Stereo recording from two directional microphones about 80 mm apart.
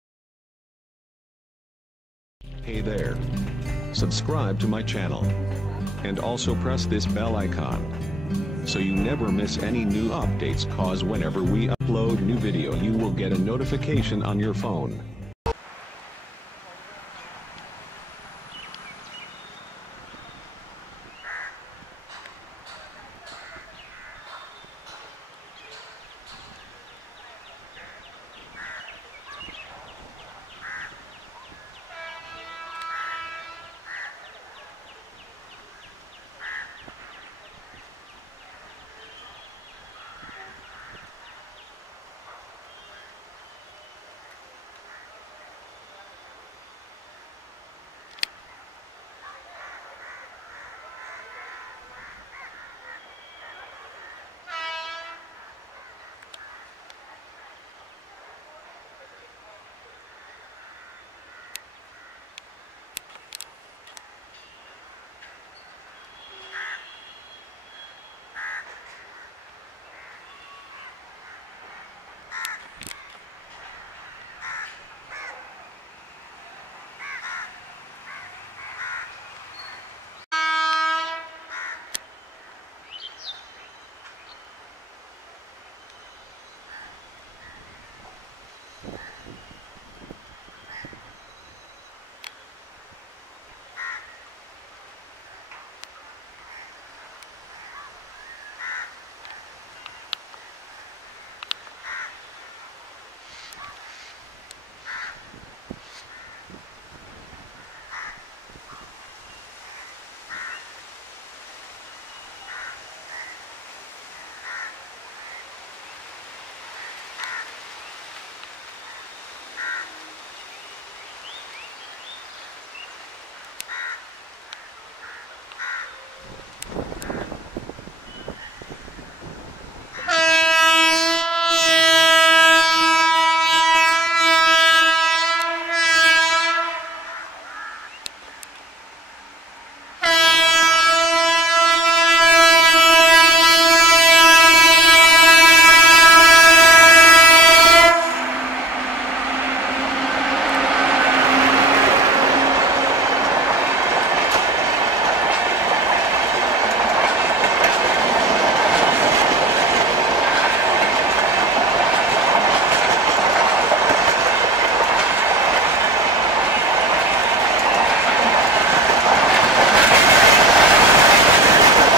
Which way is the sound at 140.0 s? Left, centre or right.
Centre.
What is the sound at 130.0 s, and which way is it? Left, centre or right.
Train, centre.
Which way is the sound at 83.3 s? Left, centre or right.
Centre.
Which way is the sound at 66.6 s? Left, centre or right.
Centre.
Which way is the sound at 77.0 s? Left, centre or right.
Centre.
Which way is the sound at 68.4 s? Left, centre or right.
Centre.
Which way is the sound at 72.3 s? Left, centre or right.
Left.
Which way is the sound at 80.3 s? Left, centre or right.
Centre.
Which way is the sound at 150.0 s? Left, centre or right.
Centre.